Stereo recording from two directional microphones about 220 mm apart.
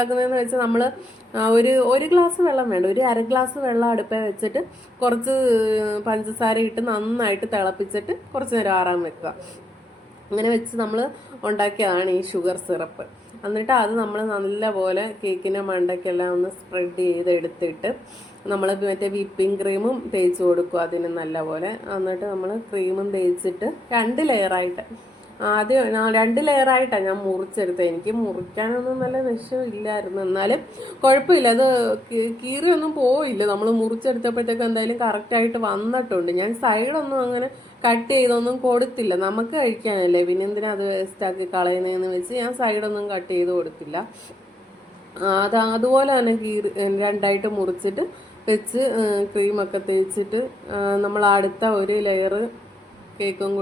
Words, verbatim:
ആക്കുന്നതെന്ന് വെച്ചാൽ നമ്മൾ ഒരു ഒരു ഗ്ലാസ് വെള്ളം വേണ്ട, ഒരു അര ഗ്ലാസ് വെള്ളം അടുപ്പേ വെച്ചിട്ട് കുറച്ച് പഞ്ചസാര ഇട്ട് നന്നായിട്ട് തിളപ്പിച്ചിട്ട് കുറച്ച് നേരം ആറാൻ വെക്കുക. അങ്ങനെ വെച്ച് നമ്മൾ ഉണ്ടാക്കിയതാണ് ഈ ഷുഗർ സിറപ്പ്. എന്നിട്ട് അത് നമ്മൾ നല്ലപോലെ കേക്കിൻ്റെ മണ്ടയ്ക്കെല്ലാം ഒന്ന് സ്പ്രെഡ് ചെയ്ത് എടുത്തിട്ട് നമ്മൾ മറ്റേ വിപ്പിംഗ് ക്രീമും തേച്ച് കൊടുക്കും അതിന് നല്ലപോലെ. എന്നിട്ട് നമ്മൾ ക്രീമും തേച്ചിട്ട് രണ്ട് ലെയറായിട്ട്, ആദ്യം രണ്ട് ലെയറായിട്ടാണ് ഞാൻ മുറിച്ചെടുത്തത്. എനിക്ക് മുറിക്കാനൊന്നും നല്ല വിഷമില്ലായിരുന്നു, എന്നാലും കുഴപ്പമില്ല, അത് കീറിയൊന്നും പോയില്ല. നമ്മൾ മുറിച്ചെടുത്തപ്പോഴത്തേക്ക് എന്തായാലും കറക്റ്റായിട്ട് വന്നിട്ടുണ്ട്. ഞാൻ സൈഡൊന്നും അങ്ങനെ കട്ട് ചെയ്തൊന്നും കൊടുത്തില്ല, നമുക്ക് കഴിക്കാനല്ലേ, പിന്നെ എന്തിനാ അത് വേസ്റ്റാക്കി കളയുന്നതെന്ന് വെച്ച് ഞാൻ സൈഡൊന്നും കട്ട് ചെയ്ത് കൊടുത്തില്ല. അത് അതുപോലെ തന്നെ കീറി രണ്ടായിട്ട് മുറിച്ചിട്ട് വെച്ച് ക്രീമൊക്കെ തേച്ചിട്ട് നമ്മൾ അടുത്ത ഒരു ലെയർ കേക്കും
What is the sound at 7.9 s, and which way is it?
Speech, 20° left (ahead or behind).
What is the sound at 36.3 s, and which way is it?
Speech, 20° right (ahead or behind).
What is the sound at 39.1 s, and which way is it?
Speech, 20° right (ahead or behind).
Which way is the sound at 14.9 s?
20° left (ahead or behind).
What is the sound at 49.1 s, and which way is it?
Speech, 25° right (ahead or behind).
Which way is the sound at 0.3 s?
10° right (ahead or behind).